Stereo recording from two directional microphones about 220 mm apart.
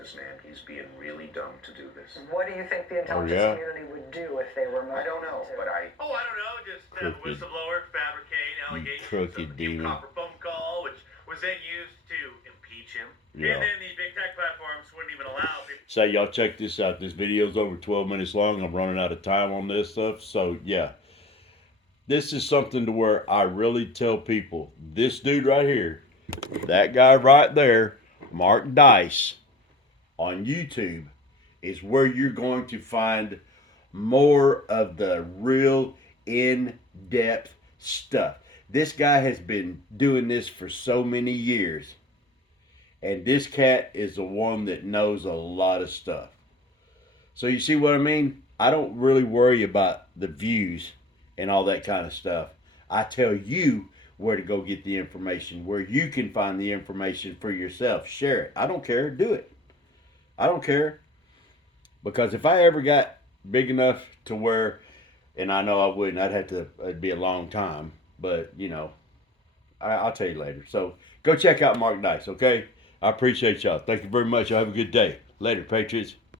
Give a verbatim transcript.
Man, he's being really dumb to do this. What do you think the intelligence oh, yeah. community would do if they were? I don't know, to? but I. Oh, I don't know. Just have a whistleblower fabricate allegations of the improper phone call, which was then used to impeach him. Yeah. And then these big tech platforms wouldn't even allow people. So y'all check this out. This video's over twelve minutes long. I'm running out of time on this stuff. So yeah, this is something to where I really tell people, this dude right here, that guy right there, Mark Dice, on YouTube, is where you're going to find more of the real in-depth stuff. This guy has been doing this for so many years. And this cat is the one that knows a lot of stuff. So you see what I mean? I don't really worry about the views and all that kind of stuff. I tell you where to go get the information, where you can find the information for yourself. Share it. I don't care. Do it. I don't care. Because if I ever got big enough to where, and I know I wouldn't, I'd have to, it'd be a long time, but you know, I, I'll tell you later. So go check out Mark Dice, okay? I appreciate y'all. Thank you very much. Y'all have a good day. Later, Patriots.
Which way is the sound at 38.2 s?
15° left (ahead or behind).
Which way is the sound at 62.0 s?
20° left (ahead or behind).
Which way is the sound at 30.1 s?
20° left (ahead or behind).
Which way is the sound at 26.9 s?
30° left (ahead or behind).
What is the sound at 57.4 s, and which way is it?
Speech, 15° left (ahead or behind).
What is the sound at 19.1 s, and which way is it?
Speech, 30° left (ahead or behind).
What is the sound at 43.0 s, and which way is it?
Speech, 20° left (ahead or behind).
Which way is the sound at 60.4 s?
15° left (ahead or behind).